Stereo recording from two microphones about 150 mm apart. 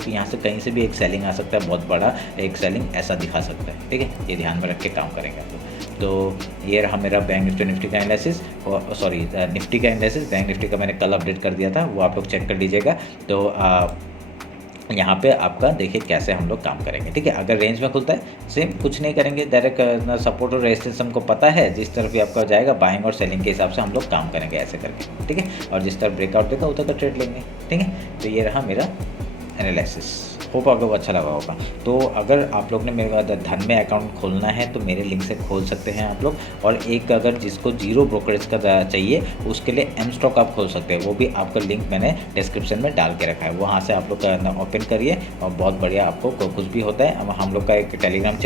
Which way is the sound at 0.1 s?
45° right (ahead or behind).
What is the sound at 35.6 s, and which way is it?
Speech, 50° right (ahead or behind).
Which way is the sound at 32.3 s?
45° right (ahead or behind).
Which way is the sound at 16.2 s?
45° right (ahead or behind).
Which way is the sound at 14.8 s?
45° right (ahead or behind).